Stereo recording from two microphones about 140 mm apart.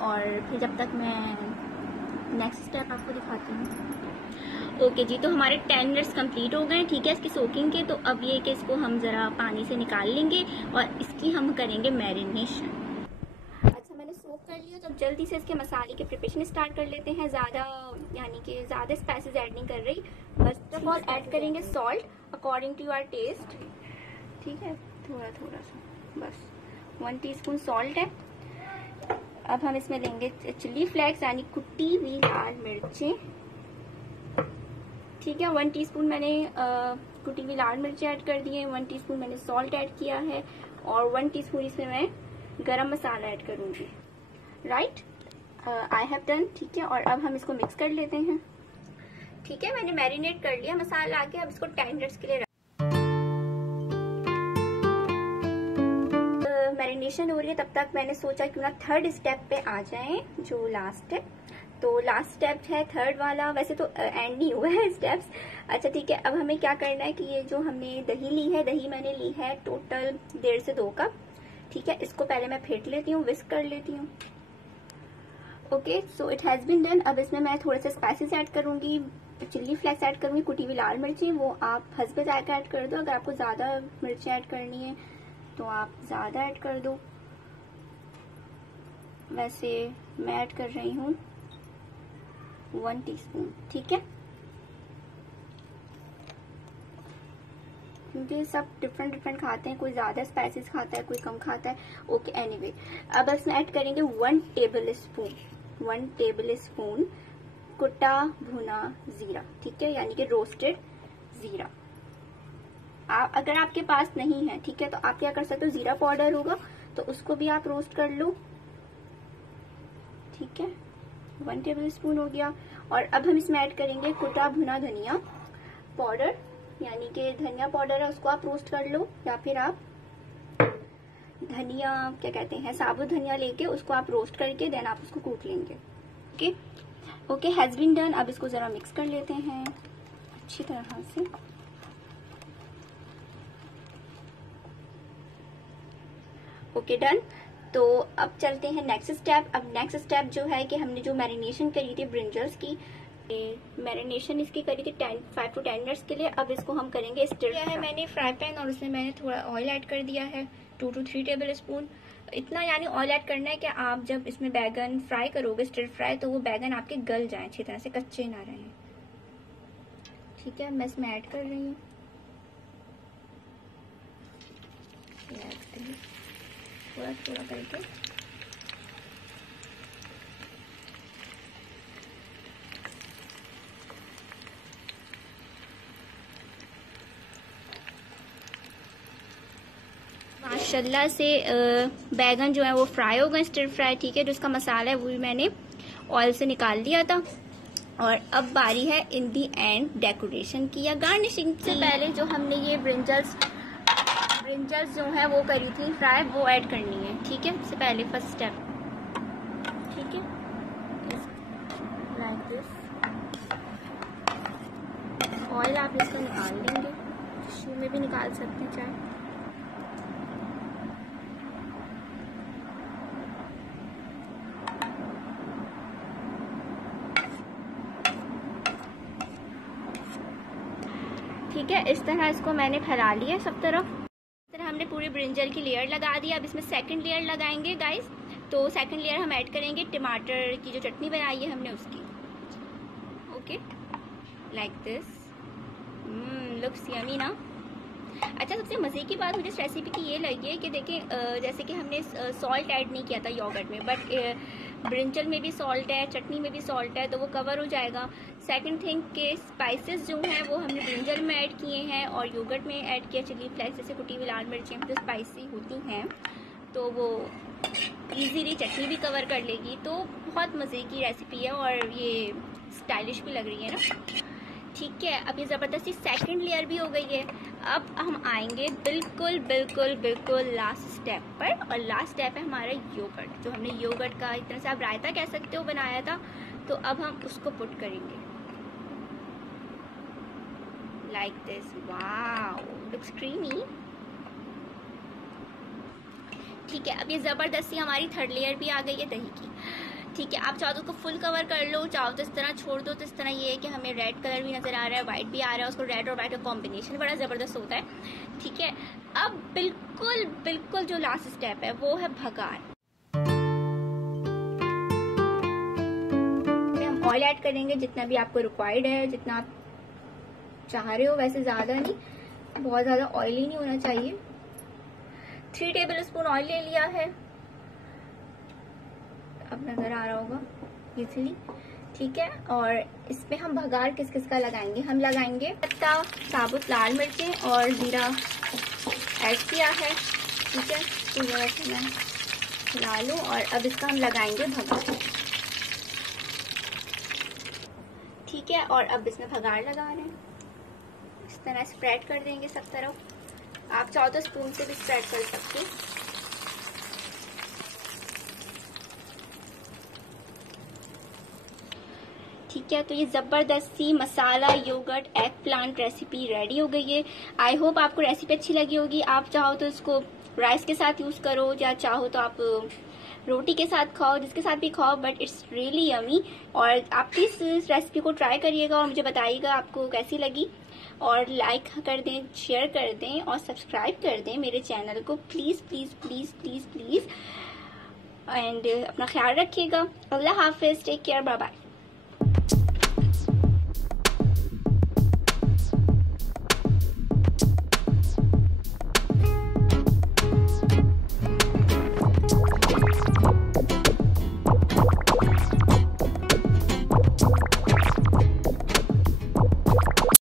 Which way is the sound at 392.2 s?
Centre (ahead or behind).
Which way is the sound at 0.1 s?
30° left (ahead or behind).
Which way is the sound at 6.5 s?
10° right (ahead or behind).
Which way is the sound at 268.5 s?
10° right (ahead or behind).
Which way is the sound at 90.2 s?
15° left (ahead or behind).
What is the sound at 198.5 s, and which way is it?
A woman's voice, 20° right (ahead or behind).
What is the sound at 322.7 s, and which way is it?
A woman's voice, 15° left (ahead or behind).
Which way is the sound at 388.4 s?
Centre (ahead or behind).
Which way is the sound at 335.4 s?
Centre (ahead or behind).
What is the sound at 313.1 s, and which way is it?
Music, centre (ahead or behind).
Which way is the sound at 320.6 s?
15° left (ahead or behind).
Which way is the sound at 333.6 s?
25° left (ahead or behind).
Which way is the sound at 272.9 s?
10° right (ahead or behind).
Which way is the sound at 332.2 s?
Centre (ahead or behind).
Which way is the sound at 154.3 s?
5° left (ahead or behind).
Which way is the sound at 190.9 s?
5° right (ahead or behind).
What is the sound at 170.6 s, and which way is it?
A woman's voice, 20° left (ahead or behind).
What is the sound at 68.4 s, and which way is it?
A woman's voice, centre (ahead or behind).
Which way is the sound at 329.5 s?
Centre (ahead or behind).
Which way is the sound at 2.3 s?
25° left (ahead or behind).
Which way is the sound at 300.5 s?
10° right (ahead or behind).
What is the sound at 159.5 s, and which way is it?
A woman's voice, centre (ahead or behind).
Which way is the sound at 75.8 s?
20° left (ahead or behind).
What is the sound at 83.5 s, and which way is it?
A woman's voice, 20° left (ahead or behind).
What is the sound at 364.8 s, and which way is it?
A woman's voice, centre (ahead or behind).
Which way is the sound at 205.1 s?
25° right (ahead or behind).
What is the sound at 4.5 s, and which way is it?
Speech, 10° right (ahead or behind).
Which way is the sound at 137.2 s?
Centre (ahead or behind).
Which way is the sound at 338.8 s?
Centre (ahead or behind).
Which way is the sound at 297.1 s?
10° right (ahead or behind).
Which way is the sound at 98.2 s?
20° left (ahead or behind).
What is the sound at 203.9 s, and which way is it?
Coin, centre (ahead or behind).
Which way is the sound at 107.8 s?
15° left (ahead or behind).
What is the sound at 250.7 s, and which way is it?
A woman's voice, 5° right (ahead or behind).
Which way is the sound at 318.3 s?
5° left (ahead or behind).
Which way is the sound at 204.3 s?
25° right (ahead or behind).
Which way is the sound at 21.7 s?
Centre (ahead or behind).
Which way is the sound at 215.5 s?
30° right (ahead or behind).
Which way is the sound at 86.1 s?
20° left (ahead or behind).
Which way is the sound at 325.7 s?
Centre (ahead or behind).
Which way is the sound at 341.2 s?
Centre (ahead or behind).